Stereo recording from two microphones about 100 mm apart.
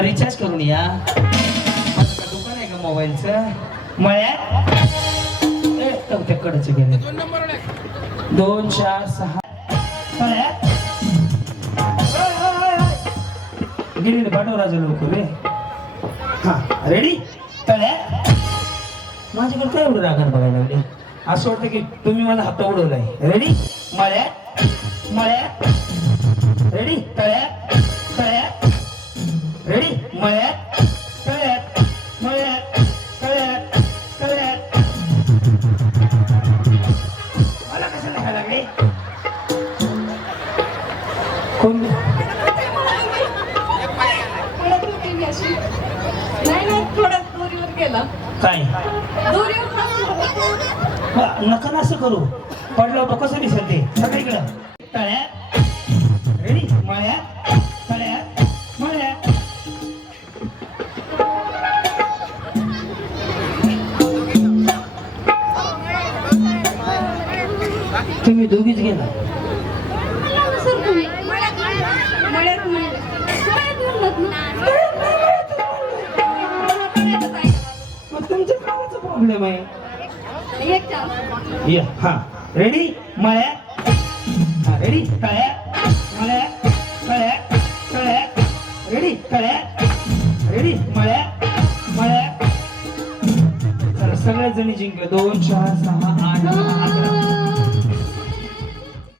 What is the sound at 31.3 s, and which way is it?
Music, 40° right (ahead or behind).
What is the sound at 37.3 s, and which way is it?
Music, 40° right (ahead or behind).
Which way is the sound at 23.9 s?
40° right (ahead or behind).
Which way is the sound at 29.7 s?
40° right (ahead or behind).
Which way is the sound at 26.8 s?
40° right (ahead or behind).